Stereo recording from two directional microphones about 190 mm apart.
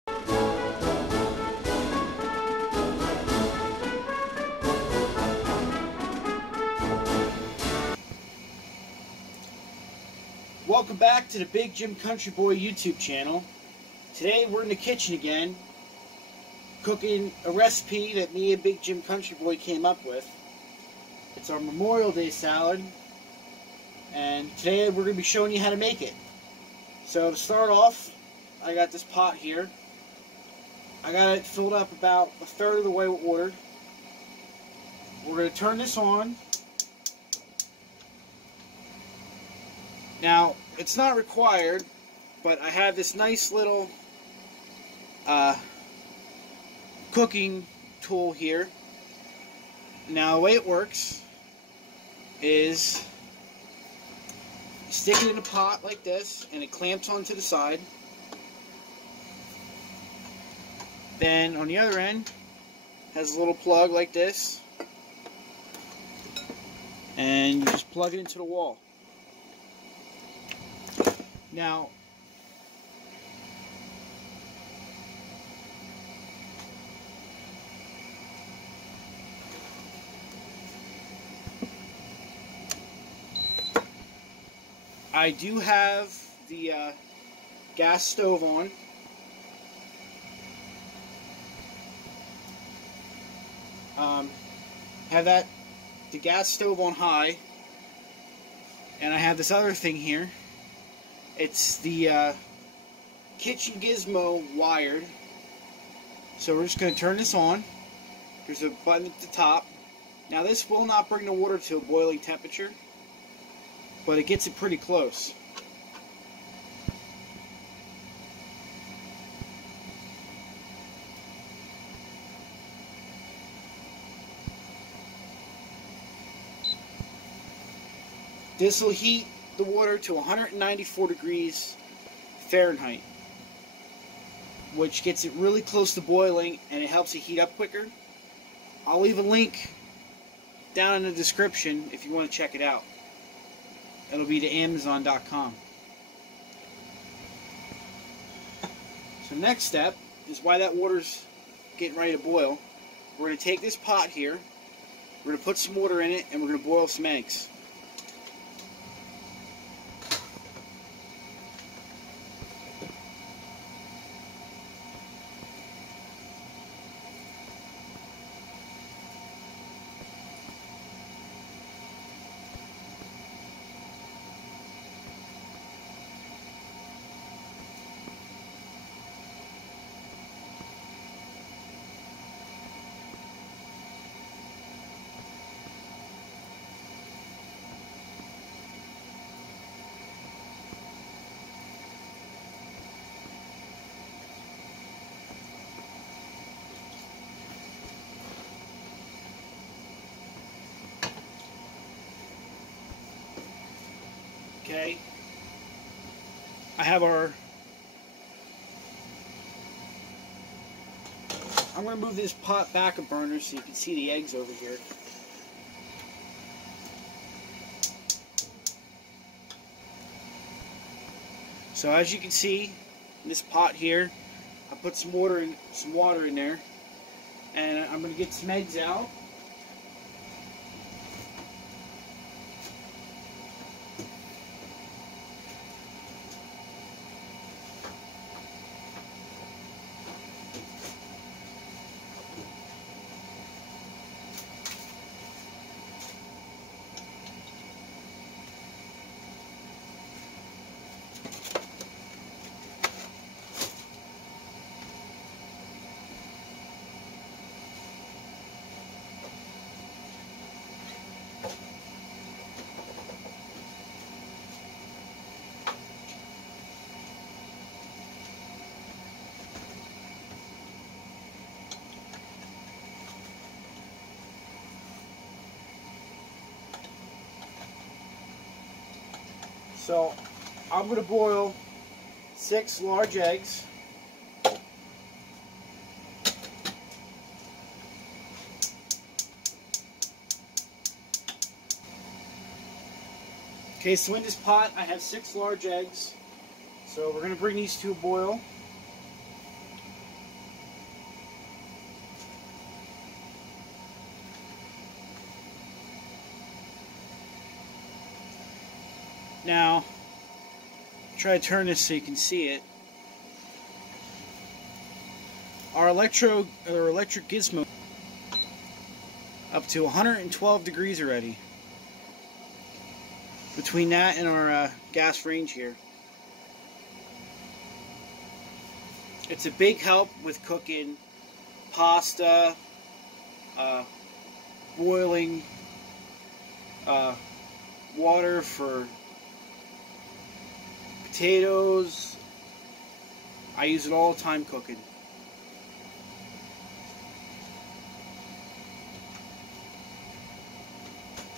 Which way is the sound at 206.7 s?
50° left (ahead or behind).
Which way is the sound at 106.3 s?
55° left (ahead or behind).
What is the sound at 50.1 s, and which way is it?
Speech, 55° left (ahead or behind).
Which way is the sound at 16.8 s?
35° left (ahead or behind).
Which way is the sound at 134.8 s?
55° left (ahead or behind).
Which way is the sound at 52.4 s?
45° left (ahead or behind).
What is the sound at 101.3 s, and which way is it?
Speech, 50° left (ahead or behind).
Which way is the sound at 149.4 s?
60° left (ahead or behind).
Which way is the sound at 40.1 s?
55° left (ahead or behind).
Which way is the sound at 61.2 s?
55° left (ahead or behind).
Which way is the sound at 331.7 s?
55° left (ahead or behind).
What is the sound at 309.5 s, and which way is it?
Speech, 55° left (ahead or behind).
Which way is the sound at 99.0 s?
55° left (ahead or behind).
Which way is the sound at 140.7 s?
50° left (ahead or behind).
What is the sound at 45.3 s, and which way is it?
Speech, 45° left (ahead or behind).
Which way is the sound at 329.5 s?
55° left (ahead or behind).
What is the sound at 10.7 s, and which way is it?
A man's voice, 45° left (ahead or behind).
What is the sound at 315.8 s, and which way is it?
Speech, 45° left (ahead or behind).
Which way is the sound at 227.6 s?
55° left (ahead or behind).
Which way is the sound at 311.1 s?
50° left (ahead or behind).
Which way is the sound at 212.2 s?
40° left (ahead or behind).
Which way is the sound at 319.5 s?
50° left (ahead or behind).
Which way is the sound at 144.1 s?
55° left (ahead or behind).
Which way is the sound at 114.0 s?
55° left (ahead or behind).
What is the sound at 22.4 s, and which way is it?
Speech, 35° left (ahead or behind).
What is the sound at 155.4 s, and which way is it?
Speech, 50° left (ahead or behind).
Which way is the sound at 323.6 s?
55° left (ahead or behind).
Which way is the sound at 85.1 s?
50° left (ahead or behind).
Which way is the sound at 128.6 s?
55° left (ahead or behind).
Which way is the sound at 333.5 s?
55° left (ahead or behind).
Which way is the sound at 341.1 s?
55° left (ahead or behind).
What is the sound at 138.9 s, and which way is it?
Speech, 55° left (ahead or behind).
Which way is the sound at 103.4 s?
50° left (ahead or behind).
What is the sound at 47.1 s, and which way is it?
Speech, 45° left (ahead or behind).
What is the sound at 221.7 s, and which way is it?
Speech, 50° left (ahead or behind).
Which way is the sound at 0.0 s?
Centre (ahead or behind).